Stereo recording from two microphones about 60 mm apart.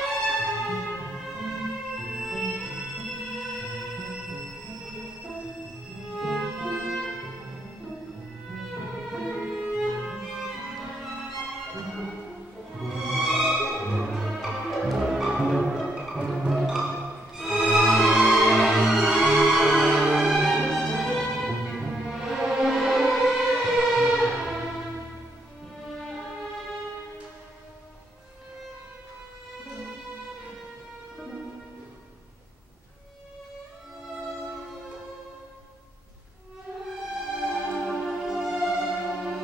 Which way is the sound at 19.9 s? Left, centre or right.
Centre.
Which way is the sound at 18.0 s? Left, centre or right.
Centre.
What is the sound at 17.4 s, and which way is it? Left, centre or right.
Music, centre.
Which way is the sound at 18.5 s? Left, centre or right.
Centre.